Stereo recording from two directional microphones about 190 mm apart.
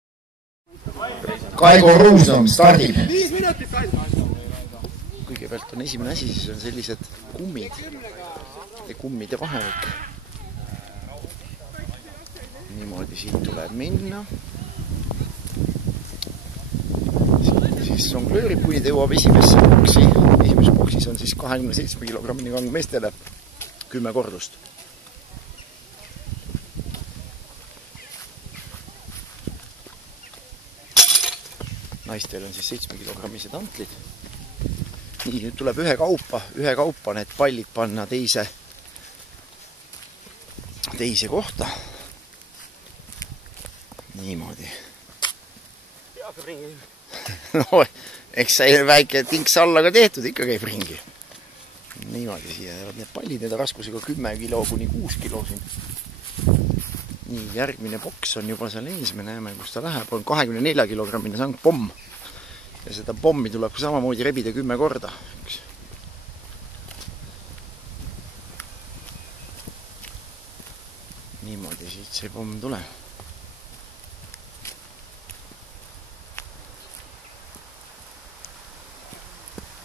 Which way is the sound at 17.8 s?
Centre (ahead or behind).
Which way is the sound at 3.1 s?
30° left (ahead or behind).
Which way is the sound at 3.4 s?
55° left (ahead or behind).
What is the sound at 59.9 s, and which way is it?
Speech, 10° left (ahead or behind).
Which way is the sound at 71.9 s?
Centre (ahead or behind).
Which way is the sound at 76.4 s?
15° left (ahead or behind).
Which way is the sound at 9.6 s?
45° right (ahead or behind).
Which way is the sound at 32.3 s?
Centre (ahead or behind).